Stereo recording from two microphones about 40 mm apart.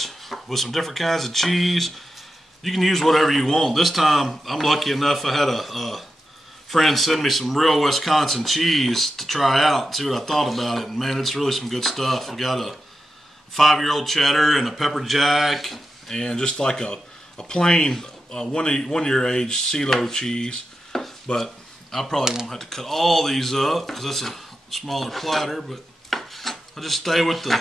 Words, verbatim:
with some different kinds of cheese. You can use whatever you want. This time, I'm lucky enough I had a, a friend send me some real Wisconsin cheese to try out and see what I thought about it. And man, it's really some good stuff. We got a five-year-old cheddar and a pepper jack and just like a, a plain uh, one, one year age CeeLo cheese. But I probably won't have to cut all these up because that's a smaller platter, but I'll just stay with the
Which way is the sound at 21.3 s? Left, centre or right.
Centre.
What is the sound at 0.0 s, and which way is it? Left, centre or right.
A man's voice, centre.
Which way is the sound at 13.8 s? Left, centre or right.
Centre.